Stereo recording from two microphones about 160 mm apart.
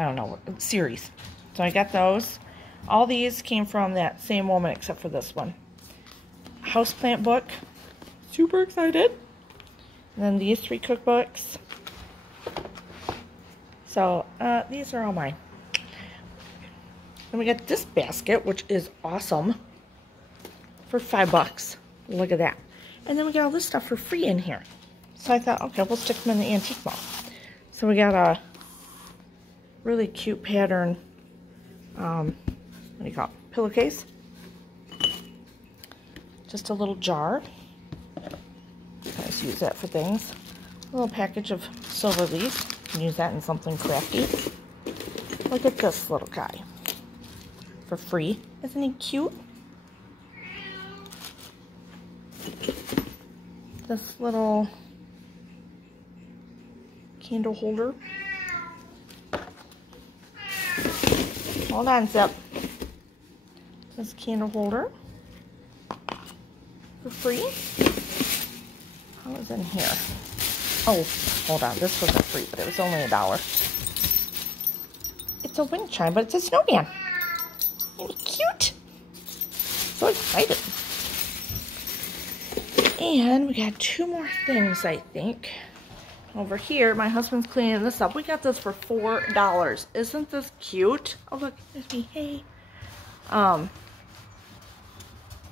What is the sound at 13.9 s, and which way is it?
Speech, 10° right (ahead or behind).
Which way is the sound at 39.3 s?
10° left (ahead or behind).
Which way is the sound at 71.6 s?
10° left (ahead or behind).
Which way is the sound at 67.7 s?
55° left (ahead or behind).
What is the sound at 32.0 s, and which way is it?
Speech, centre (ahead or behind).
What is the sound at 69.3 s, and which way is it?
Speech, 10° left (ahead or behind).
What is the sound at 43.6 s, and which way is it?
Speech, 20° left (ahead or behind).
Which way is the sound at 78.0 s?
5° left (ahead or behind).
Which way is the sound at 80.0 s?
10° left (ahead or behind).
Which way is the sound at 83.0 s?
5° right (ahead or behind).